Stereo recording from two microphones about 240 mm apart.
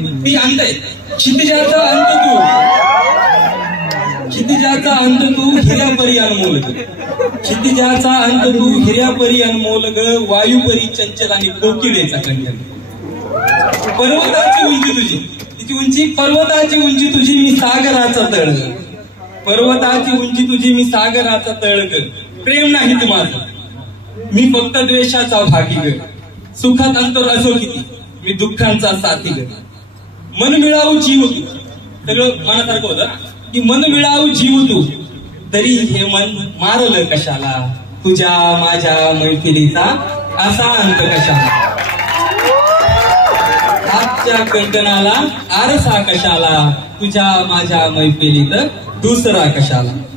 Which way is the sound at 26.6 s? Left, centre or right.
Centre.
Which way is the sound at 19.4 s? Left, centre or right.
Centre.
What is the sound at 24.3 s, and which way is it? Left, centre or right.
A man's voice, centre.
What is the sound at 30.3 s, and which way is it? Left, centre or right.
A man's voice, centre.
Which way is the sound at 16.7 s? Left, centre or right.
Centre.